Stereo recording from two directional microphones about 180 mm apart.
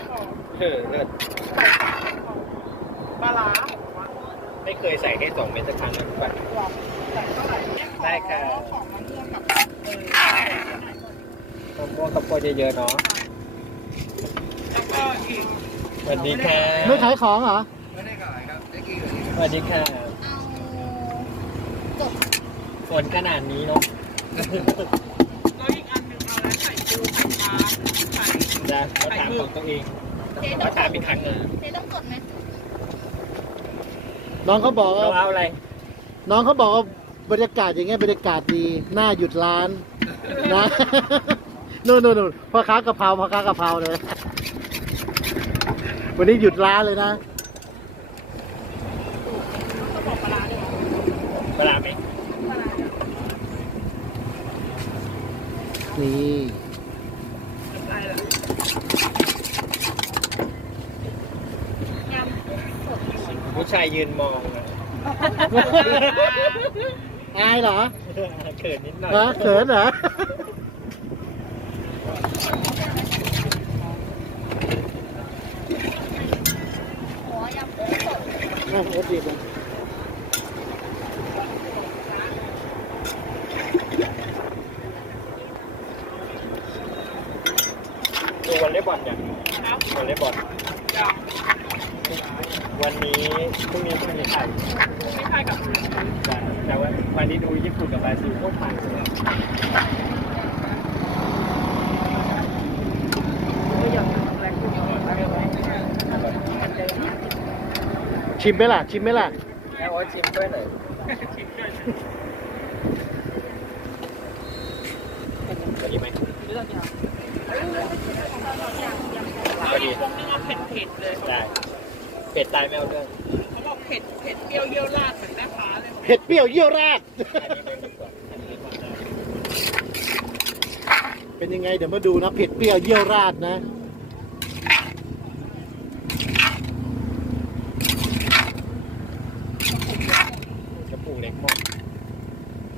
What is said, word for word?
เออเลิศปลาร้าไม่เคยใส่แค่สองเม็ดสักครั้งนะบ้านได้ค่ะมะม่วงกับโปรยเยอะๆเนาะสวัสดีค่ะไม่ขายของเหรอไม่ได้ขายครับสวัสดีค่ะฝนขนาดนี้เนาะแล้วอีกอันหนึ่งเอาแล้วไข่ปูไข่ปลาไข่ได้เขาถามของตัวเองเขาถามอีกครั้งเลยเจ๊ต้องกดไหมน้องเขาบอกว่าเอาอะไรน้องเขาบอกว่าบรรยากาศอย่างเงี้ยบรรยากาศดีน่าหยุดร้านนะนู่นนู่นนู่นพ่อค้ากะเพราพ่อค้ากะเพราเลยวันนี้หยุดร้านเลยนะเขาบอกปลาด้วยปลาไหมนี่ผู้ชายยืนมองนะอายเหรอเขินนิดหน่อยเขินเหรอน่าจะดีเลยดูวอลเลย์บอลอย่างวอลเลย์บอลวันนี้พรุ่งนี้พรุ่งนี้ไทยไม่ไทยกับแต่ว่าวันนี้ดูญี่ปุ่นกับบราซิลพวกไทยชิมไหมล่ะชิมไหมล่ะแล้วโอ้ชิมด้วยเลยชิมด้วยพอดีไหมพอดีพวกนี้เผ็ดเผ็ดเลยได้เผ็ดตายไม่เอาเรื่องเขาบอกเผ็ดเผ็ดเปรี้ยวเยี่ยวราดเหมือนแม่ค้าเลยเผ็ดเปรี้ยวเยี่ยวราดเป็นยังไงเดี๋ยวมาดูนะเผ็ดเปรี้ยวเยี่ยวราดนะจะปลูกเล็กมาก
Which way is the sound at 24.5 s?
25° left (ahead or behind).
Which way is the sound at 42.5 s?
Centre (ahead or behind).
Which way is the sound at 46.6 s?
10° right (ahead or behind).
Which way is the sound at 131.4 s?
40° right (ahead or behind).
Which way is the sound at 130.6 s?
15° left (ahead or behind).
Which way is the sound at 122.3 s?
30° left (ahead or behind).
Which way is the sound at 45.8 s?
5° left (ahead or behind).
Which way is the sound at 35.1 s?
20° right (ahead or behind).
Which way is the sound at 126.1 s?
45° right (ahead or behind).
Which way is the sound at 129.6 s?
20° left (ahead or behind).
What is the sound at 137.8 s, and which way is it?
Scrape, 10° left (ahead or behind).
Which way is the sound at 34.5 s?
30° right (ahead or behind).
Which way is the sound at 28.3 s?
35° left (ahead or behind).